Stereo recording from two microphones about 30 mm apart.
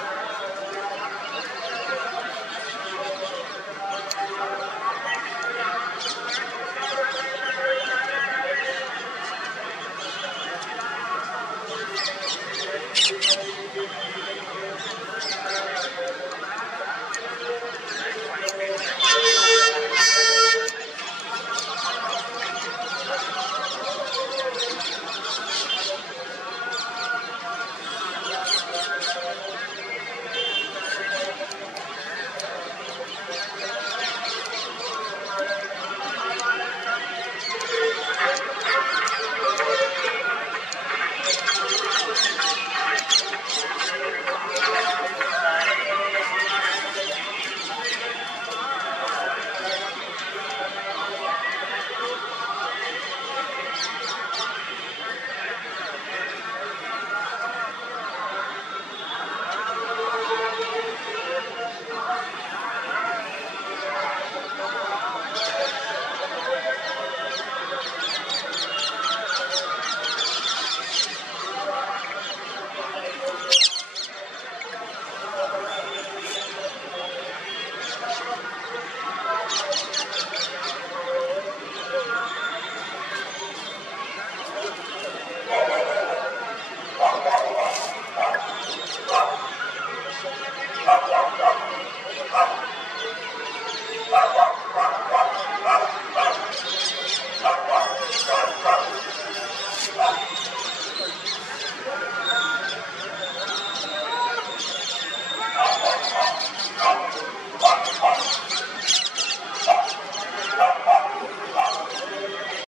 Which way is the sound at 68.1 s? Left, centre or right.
Centre.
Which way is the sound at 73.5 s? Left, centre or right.
Centre.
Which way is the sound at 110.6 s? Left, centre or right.
Centre.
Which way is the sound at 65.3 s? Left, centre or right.
Centre.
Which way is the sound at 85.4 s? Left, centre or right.
Centre.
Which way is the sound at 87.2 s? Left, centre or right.
Centre.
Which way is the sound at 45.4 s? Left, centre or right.
Centre.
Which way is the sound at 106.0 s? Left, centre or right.
Left.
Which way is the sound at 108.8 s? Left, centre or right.
Right.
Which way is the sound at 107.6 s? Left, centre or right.
Centre.